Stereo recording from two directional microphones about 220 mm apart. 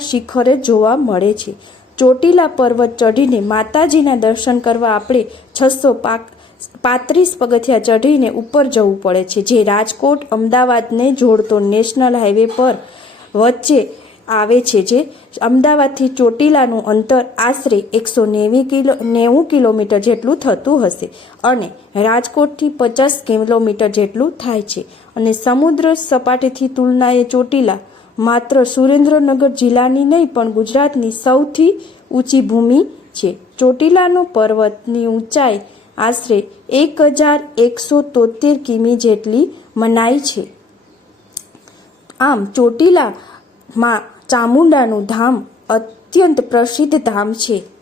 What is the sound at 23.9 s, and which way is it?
A woman's voice, 25° left (ahead or behind).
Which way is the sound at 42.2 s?
20° left (ahead or behind).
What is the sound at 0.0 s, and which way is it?
A woman's voice, 20° left (ahead or behind).